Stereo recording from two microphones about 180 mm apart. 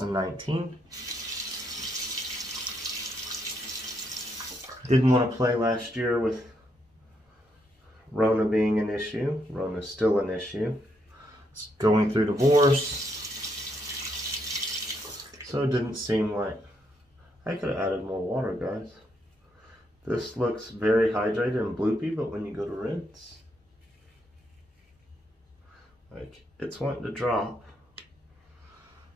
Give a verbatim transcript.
nineteen. Didn't want to play last year with Rona being an issue. Rona's still an issue. It's going through divorce. So it didn't seem like... I could have added more water, guys. This looks very hydrated and bloopy, but when you go to rinse, like, it's wanting to drop.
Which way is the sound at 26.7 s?
Centre (ahead or behind).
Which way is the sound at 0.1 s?
20° right (ahead or behind).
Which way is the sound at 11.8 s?
20° right (ahead or behind).